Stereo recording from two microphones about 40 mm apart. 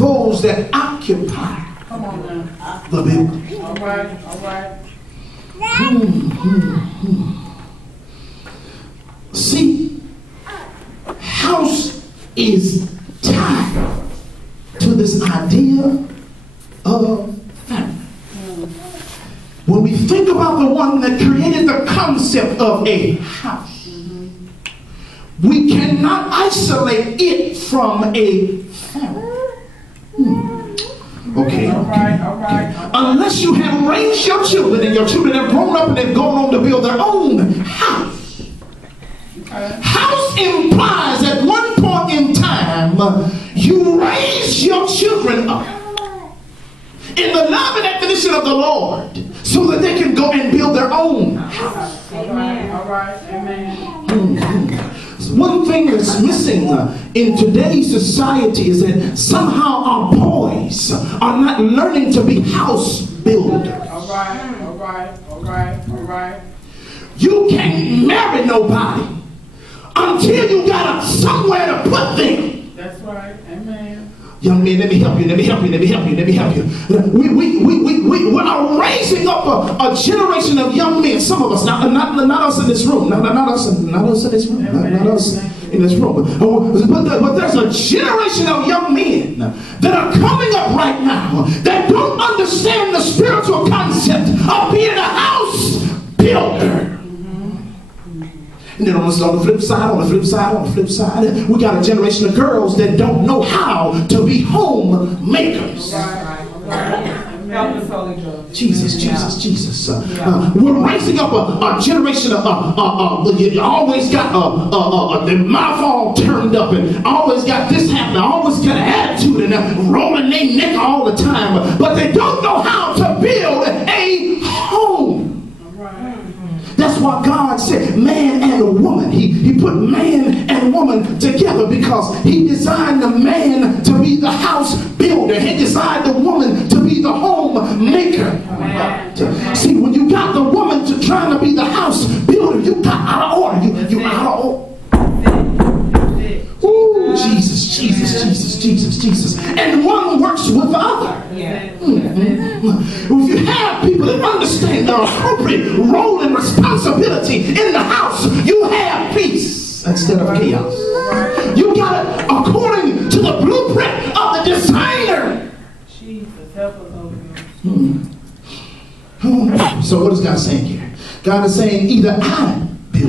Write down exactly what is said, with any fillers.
those that occupy Come on now. the building. All right, all right. Hmm, hmm, hmm. See, house is tied to this idea of family. When we think about the one that created the concept of a house, mm-hmm. we cannot isolate it from a family. Hmm. Okay, all right, okay. All right, all right. Unless you have raised your children and your children have grown up and they've gone on to build their own house. Okay. House implies at one point in time you raise your children up in the love and admonition of the Lord so that they can go and build their own house. Amen. All right, amen. Mm-hmm. One thing that's missing uh, in today's society is that somehow our boys are not learning to be house builders. All right, all right, all right, all right. You can't marry nobody until you got somewhere to put them. That's right, amen. Young men, let me help you, let me help you, let me help you, let me help you. We, we, we, we, we, we are raising up a, a generation of young men, some of us, not, not, not us in this room, not, not, us, not us in this room, not, not us in this room, but, but, but there's a generation of young men that are coming up right now that don't understand the spiritual concept of being a house builder. And then on the, on the flip side, on the flip side, on the flip side, we got a generation of girls that don't know how to be homemakers. Right, right, right. Jesus, Jesus, Jesus. Uh, uh, we're raising up a, a generation of, uh, uh, uh, you always got uh, uh, uh, the mouth all turned up and always got this happening, always got an attitude and uh, rolling their neck all the time. But they don't know how to build a home. That's why God said man and woman. He, he put man and woman together because he designed the man to be the house builder. He designed the woman to be the home maker. Right. See, when you got the woman to trying to be the house builder, you got out of order. You, you out of order. Ooh, Jesus, Jesus, Jesus, Jesus, Jesus. And one works with the other. Yeah. Mm-hmm. If you have people that understand their appropriate role and responsibility in the house, you have peace instead of chaos. You got it according to the blueprint of the designer. Jesus, help us over here. Hmm. So what is God saying here? God is saying either I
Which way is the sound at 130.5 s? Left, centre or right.
Centre.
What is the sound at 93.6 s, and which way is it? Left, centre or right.
Music, centre.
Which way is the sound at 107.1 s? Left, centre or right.
Centre.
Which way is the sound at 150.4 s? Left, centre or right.
Left.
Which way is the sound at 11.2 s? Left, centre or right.
Centre.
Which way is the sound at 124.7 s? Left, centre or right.
Centre.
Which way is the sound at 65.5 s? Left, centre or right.
Centre.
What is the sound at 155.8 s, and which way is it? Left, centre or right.
Speech, centre.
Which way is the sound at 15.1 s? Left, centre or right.
Left.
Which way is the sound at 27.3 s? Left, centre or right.
Centre.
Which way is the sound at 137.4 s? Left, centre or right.
Centre.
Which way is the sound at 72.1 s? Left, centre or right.
Centre.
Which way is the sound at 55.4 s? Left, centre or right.
Centre.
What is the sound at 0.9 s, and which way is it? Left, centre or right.
Speech, centre.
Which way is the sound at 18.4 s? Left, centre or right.
Centre.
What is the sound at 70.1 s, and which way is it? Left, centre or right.
A man's voice, centre.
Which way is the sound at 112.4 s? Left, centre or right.
Centre.